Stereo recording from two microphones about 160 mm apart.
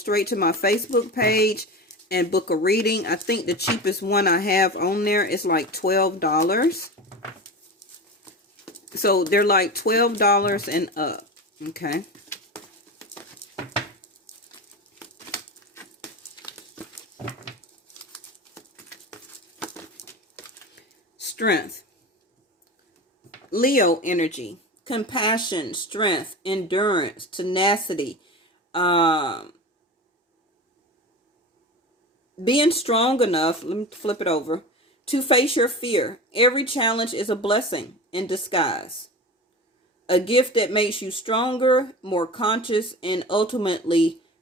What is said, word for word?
straight to my Facebook page and book a reading. I think the cheapest one I have on there is like twelve dollars. So they're like twelve dollars and up. Okay. Strength. Leo energy. Compassion, strength, endurance, tenacity. Um, being strong enough, let me flip it over, to face your fear. Every challenge is a blessing in disguise. A gift that makes you stronger, more conscious, and ultimately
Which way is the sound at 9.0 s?
75° left (ahead or behind).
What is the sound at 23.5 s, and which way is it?
A woman's voice, 65° left (ahead or behind).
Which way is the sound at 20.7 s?
90° left.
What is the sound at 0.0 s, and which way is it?
Speech, 75° left (ahead or behind).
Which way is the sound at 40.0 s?
35° left (ahead or behind).